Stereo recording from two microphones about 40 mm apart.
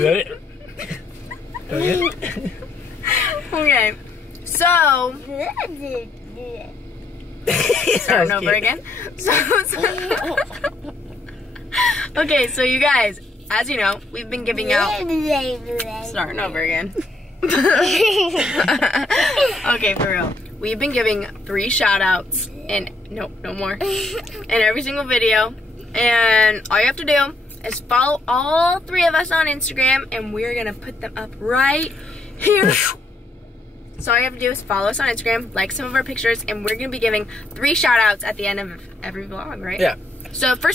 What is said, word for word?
Okay, so starting over again. So, so okay, so you guys, as you know, we've been giving out. Starting over again. Okay, for real. We've been giving three shout outs and no, no more in every single video. And all you have to do is follow all three of us on Instagram, and we're gonna put them up right here. So all you have to do is follow us on Instagram, like some of our pictures, and we're gonna be giving three shout outs at the end of every vlog, right? Yeah. So first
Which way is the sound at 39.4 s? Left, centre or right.
Centre.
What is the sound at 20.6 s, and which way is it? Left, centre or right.
Speech, left.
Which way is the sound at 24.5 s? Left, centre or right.
Centre.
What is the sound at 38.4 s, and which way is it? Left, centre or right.
Speech, left.